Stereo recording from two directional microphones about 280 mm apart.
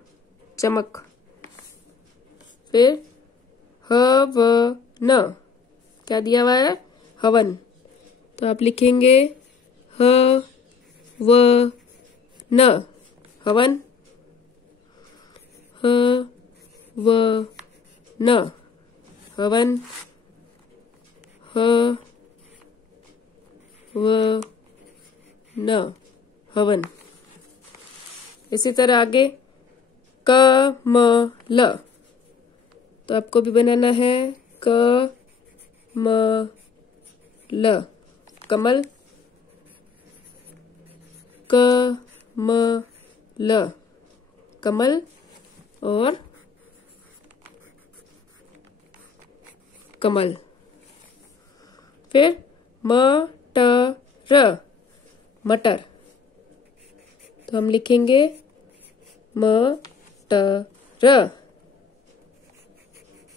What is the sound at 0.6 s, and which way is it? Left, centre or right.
Speech, centre.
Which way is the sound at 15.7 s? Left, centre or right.
Centre.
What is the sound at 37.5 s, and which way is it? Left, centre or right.
Speech, centre.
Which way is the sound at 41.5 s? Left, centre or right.
Centre.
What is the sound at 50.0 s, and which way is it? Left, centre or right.
A woman's voice, centre.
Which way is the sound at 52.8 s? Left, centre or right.
Centre.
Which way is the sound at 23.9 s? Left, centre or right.
Centre.